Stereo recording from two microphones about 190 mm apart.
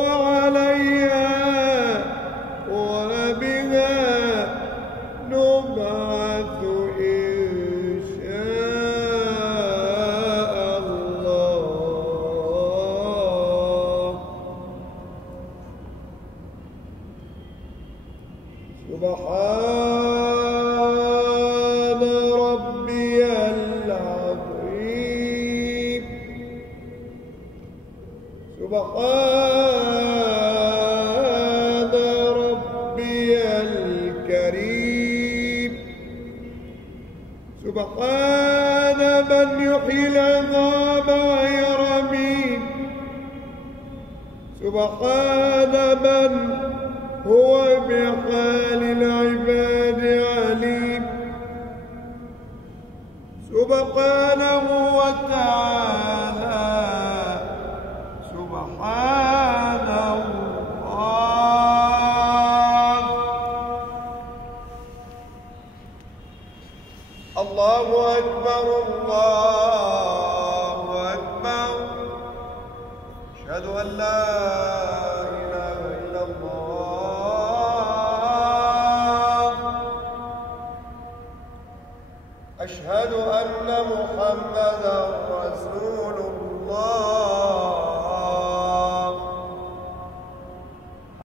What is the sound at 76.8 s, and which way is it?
Mantra, 10° right (ahead or behind).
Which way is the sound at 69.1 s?
20° right (ahead or behind).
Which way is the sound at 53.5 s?
15° right (ahead or behind).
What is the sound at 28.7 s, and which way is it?
Mantra, 10° right (ahead or behind).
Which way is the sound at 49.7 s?
10° right (ahead or behind).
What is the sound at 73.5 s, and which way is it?
Mantra, 20° right (ahead or behind).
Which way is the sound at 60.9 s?
10° right (ahead or behind).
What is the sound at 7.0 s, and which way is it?
Music, 10° right (ahead or behind).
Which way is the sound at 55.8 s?
10° right (ahead or behind).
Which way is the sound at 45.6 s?
5° right (ahead or behind).